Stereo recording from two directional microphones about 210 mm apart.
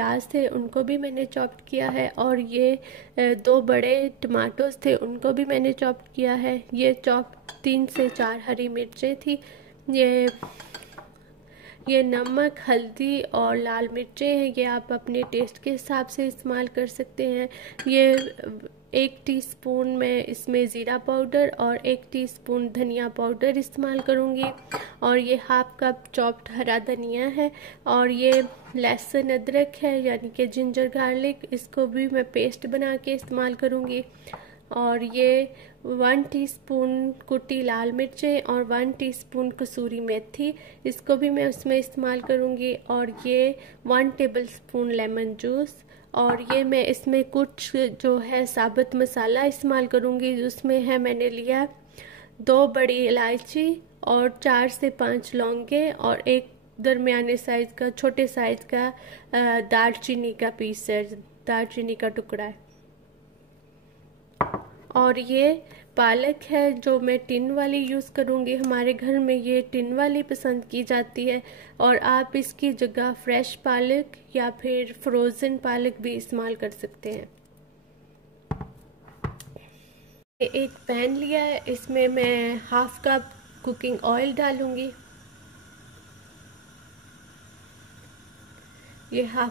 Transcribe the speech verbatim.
प्याज थे उनको भी मैंने चॉप किया है, और ये दो बड़े टमाटोज थे उनको भी मैंने चॉप किया है। ये चॉप तीन से चार हरी मिर्चें थी। ये ये नमक, हल्दी और लाल मिर्चें हैं, ये आप अपने टेस्ट के हिसाब से इस्तेमाल कर सकते हैं। ये एक टीस्पून मैं इसमें ज़ीरा पाउडर और एक टीस्पून धनिया पाउडर इस्तेमाल करूँगी, और ये हाफ कप चॉप्ड हरा धनिया है, और ये लहसुन अदरक है यानी कि जिंजर गार्लिक, इसको भी मैं पेस्ट बना के इस्तेमाल करूँगी। और ये वन टीस्पून कुटी लाल मिर्चें और वन टीस्पून कसूरी मेथी, इसको भी मैं उसमें इस्तेमाल करूँगी। और ये वन टेबलस्पून लेमन जूस, और ये मैं इसमें कुछ जो है साबुत मसाला इस्तेमाल करूँगी। उसमें है मैंने लिया दो बड़ी इलायची और चार से पाँच लौंगे और एक दरमियाने साइज़ का छोटे साइज़ का दालचीनी का पीस है, दालचीनी का टुकड़ा है। और ये पालक है जो मैं टिन वाली यूज़ करूँगी, हमारे घर में ये टिन वाली पसंद की जाती है, और आप इसकी जगह फ्रेश पालक या फिर फ्रोज़न पालक भी इस्तेमाल कर सकते हैं। एक पैन लिया है, इसमें मैं हाफ कप कुकिंग ऑयल डालूँगी। ये हाफ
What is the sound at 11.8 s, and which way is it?
Speech, 50° right (ahead or behind).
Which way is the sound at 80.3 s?
45° right (ahead or behind).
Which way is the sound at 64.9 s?
50° right (ahead or behind).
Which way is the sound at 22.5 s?
45° right (ahead or behind).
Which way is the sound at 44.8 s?
35° right (ahead or behind).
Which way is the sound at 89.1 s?
45° right (ahead or behind).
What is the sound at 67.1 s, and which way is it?
A woman's voice, 45° right (ahead or behind).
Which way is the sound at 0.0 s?
40° right (ahead or behind).